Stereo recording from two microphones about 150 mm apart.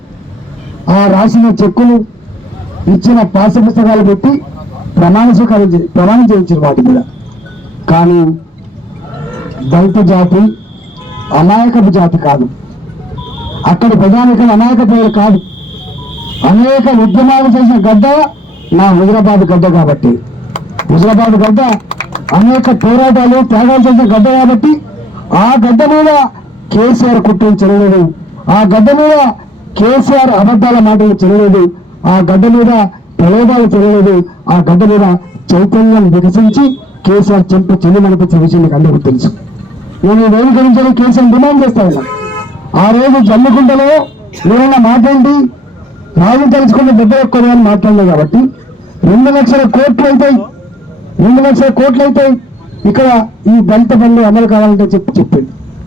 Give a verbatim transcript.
ఆ రాసిన చెక్కులు ఇచ్చిన పాస్ పుస్తకాలు పెట్టి ప్రమాణ స్వీకారం ప్రమాణం చేయించారు వాటి మీద. కానీ దళిత జాతి అమాయకపు జాతి కాదు, అక్కడి ప్రజానికం అమాయక ప్రజలు కాదు. అనేక ఉద్యమాలు చేసిన గడ్డ నా హుజరాబాద్ గడ్డ కాబట్టి, హుజరాబాద్ గడ్డ అనేక పోరాటాలు త్యాగాలు చేసిన గడ్డ కాబట్టి ఆ గడ్డ మీద కేసీఆర్ కుట్రలు చెల్లలేదు, ఆ గడ్డ మీద కేసీఆర్ అబద్ధాల మాటలు చెల్లలేదు, ఆ గడ్డ మీద ప్రలోభాలు చెల్లలేదు, ఆ గడ్డ మీద చైతన్యం వికసించి కేసీఆర్ చెంప చెల్లిమనిపించిన విషయం మీకు అందరికీ తెలుసు. నేను వేదిక నుంచి కేసీఆర్ డిమాండ్ చేస్తా ఉన్నా. ఆ రోజు జమ్మికుంటలో ఏమైనా మాట్లాడి రాజు తెలుసుకున్న బిడ్డ ఎక్కువ అని మాట్లాడలేదు కాబట్టి రెండు లక్షల కోట్లు అవుతాయి, రెండు లక్షల కోట్లు అవుతాయి ఇక్కడ ఈ దళిత బంధు అమలు కావాలంటే చెప్పి చెప్పింది.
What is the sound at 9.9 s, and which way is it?
A man's voice, 50° left (ahead or behind).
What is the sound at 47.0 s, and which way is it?
Speech, 45° left (ahead or behind).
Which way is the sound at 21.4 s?
50° left (ahead or behind).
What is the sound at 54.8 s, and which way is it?
Speech, 55° left (ahead or behind).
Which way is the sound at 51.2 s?
55° left (ahead or behind).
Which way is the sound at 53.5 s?
40° left (ahead or behind).